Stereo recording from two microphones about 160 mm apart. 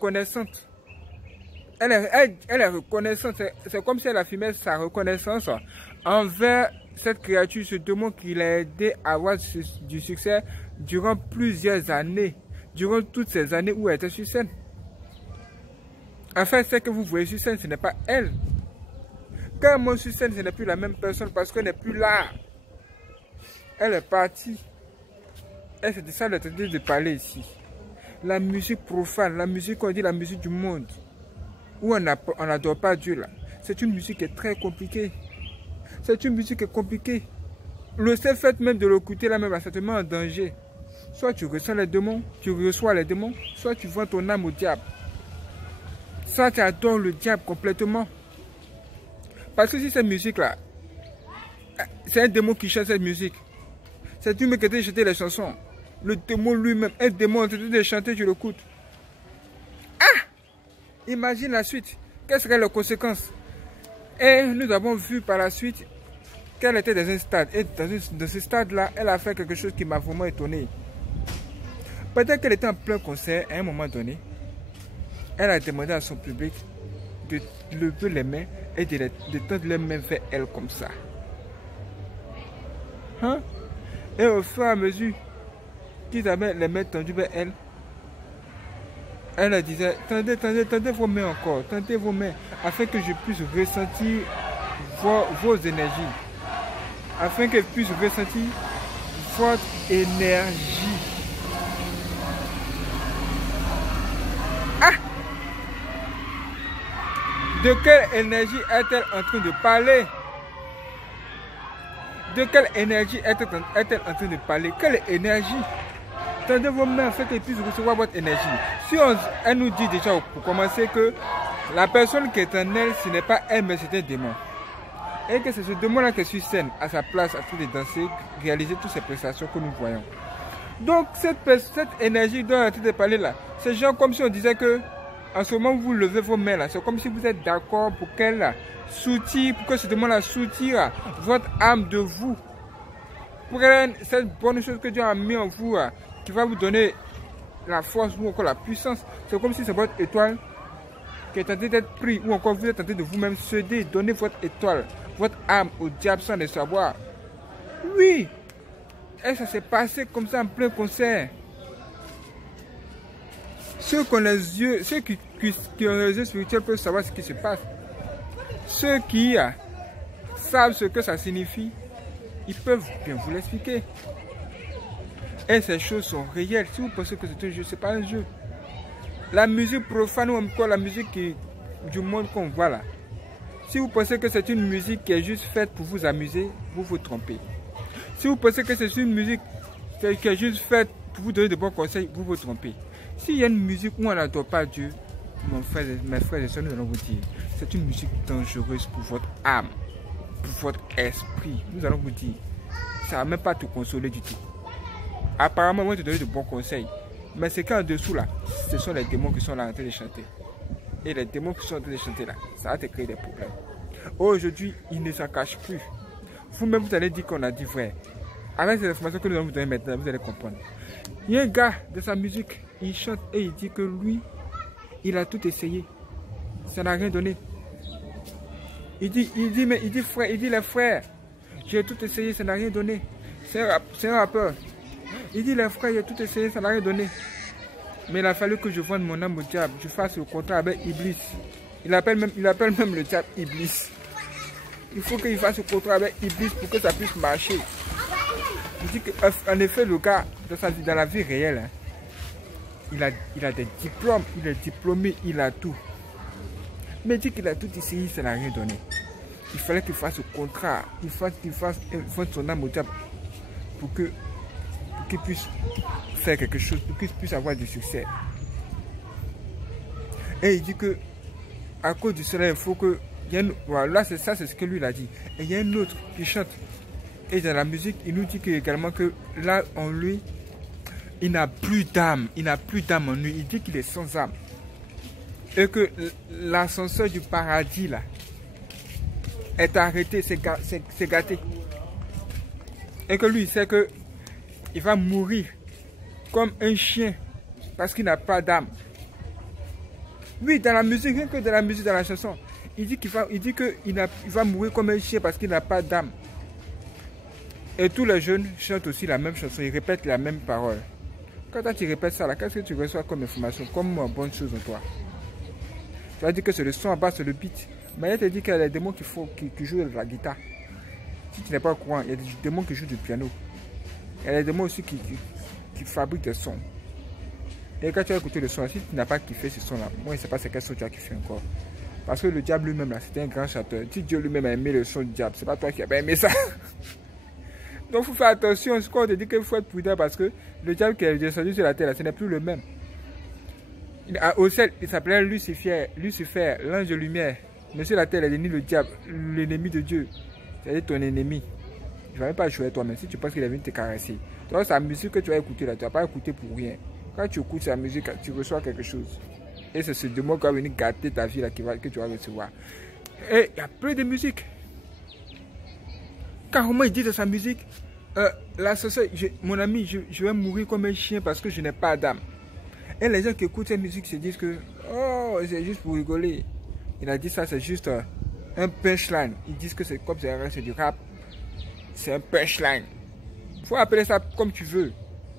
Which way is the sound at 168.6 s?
10° right (ahead or behind).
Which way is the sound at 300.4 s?
15° right (ahead or behind).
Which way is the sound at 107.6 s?
10° right (ahead or behind).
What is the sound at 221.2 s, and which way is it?
Speech, 10° right (ahead or behind).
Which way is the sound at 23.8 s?
20° right (ahead or behind).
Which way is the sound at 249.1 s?
10° right (ahead or behind).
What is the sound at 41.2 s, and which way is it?
Speech, 20° right (ahead or behind).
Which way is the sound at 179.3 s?
10° right (ahead or behind).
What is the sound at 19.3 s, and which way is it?
Speech, 20° right (ahead or behind).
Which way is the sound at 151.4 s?
10° right (ahead or behind).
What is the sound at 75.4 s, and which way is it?
A man's voice, 15° right (ahead or behind).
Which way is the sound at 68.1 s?
15° right (ahead or behind).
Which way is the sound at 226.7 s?
10° right (ahead or behind).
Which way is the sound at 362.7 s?
10° right (ahead or behind).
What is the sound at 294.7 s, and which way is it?
Speech, 10° right (ahead or behind).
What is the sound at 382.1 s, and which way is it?
Speech, 10° right (ahead or behind).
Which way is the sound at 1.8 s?
15° right (ahead or behind).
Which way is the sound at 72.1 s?
20° right (ahead or behind).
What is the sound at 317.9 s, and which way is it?
Speech, 10° right (ahead or behind).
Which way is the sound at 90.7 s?
5° right (ahead or behind).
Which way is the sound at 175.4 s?
5° right (ahead or behind).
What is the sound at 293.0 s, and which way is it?
Speech, 10° right (ahead or behind).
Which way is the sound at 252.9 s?
10° right (ahead or behind).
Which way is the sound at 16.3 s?
10° right (ahead or behind).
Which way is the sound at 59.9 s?
10° right (ahead or behind).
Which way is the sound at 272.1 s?
15° right (ahead or behind).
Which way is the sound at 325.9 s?
10° right (ahead or behind).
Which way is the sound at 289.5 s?
10° right (ahead or behind).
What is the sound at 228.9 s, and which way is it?
A man's voice, 15° right (ahead or behind).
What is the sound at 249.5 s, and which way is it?
Speech, 10° right (ahead or behind).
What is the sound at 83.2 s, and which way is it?
A man's voice, 5° right (ahead or behind).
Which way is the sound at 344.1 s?
10° right (ahead or behind).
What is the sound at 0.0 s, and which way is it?
Speech, 10° right (ahead or behind).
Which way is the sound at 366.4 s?
10° right (ahead or behind).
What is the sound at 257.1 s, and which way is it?
Speech, 10° right (ahead or behind).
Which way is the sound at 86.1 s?
5° right (ahead or behind).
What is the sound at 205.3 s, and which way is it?
Speech, 5° right (ahead or behind).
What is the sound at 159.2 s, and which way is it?
Speech, 5° right (ahead or behind).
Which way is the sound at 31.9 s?
15° right (ahead or behind).